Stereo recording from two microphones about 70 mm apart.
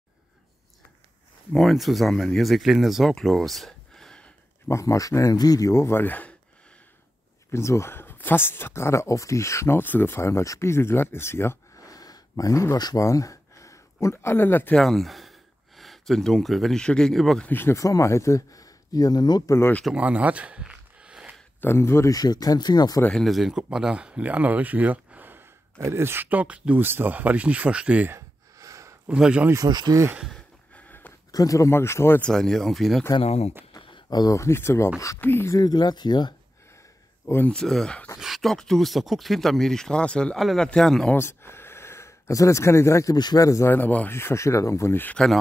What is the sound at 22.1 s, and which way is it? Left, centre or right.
Speech, left.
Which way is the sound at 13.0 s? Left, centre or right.
Left.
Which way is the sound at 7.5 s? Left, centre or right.
Left.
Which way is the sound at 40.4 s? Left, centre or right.
Centre.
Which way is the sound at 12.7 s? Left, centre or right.
Left.